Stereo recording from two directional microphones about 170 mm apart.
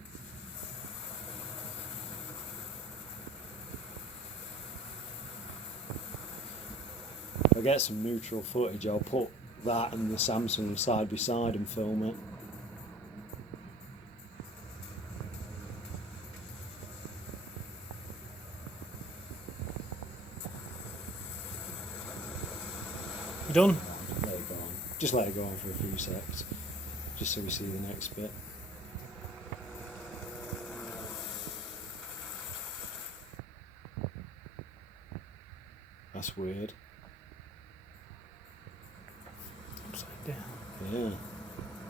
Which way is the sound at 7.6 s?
40° left (ahead or behind).